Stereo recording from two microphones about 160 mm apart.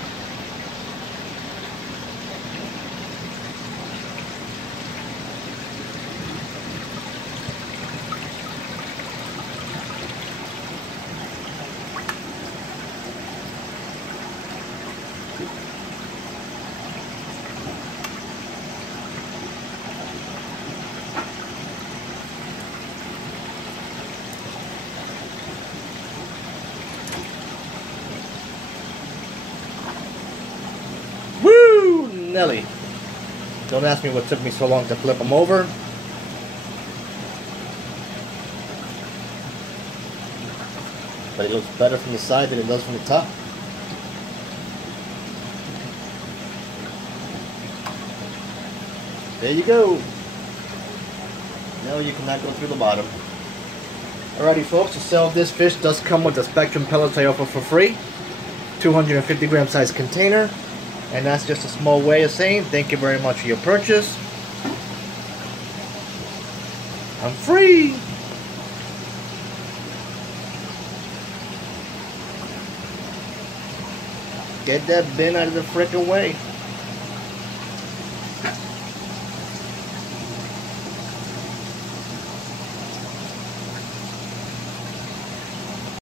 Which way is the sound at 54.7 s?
40° right (ahead or behind).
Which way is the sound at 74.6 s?
20° right (ahead or behind).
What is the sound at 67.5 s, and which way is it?
Speech, 20° right (ahead or behind).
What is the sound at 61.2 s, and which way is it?
Speech, centre (ahead or behind).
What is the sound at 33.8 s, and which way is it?
Speech, 15° right (ahead or behind).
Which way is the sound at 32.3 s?
15° right (ahead or behind).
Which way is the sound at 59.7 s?
25° right (ahead or behind).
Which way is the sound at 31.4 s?
15° right (ahead or behind).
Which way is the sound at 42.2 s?
25° right (ahead or behind).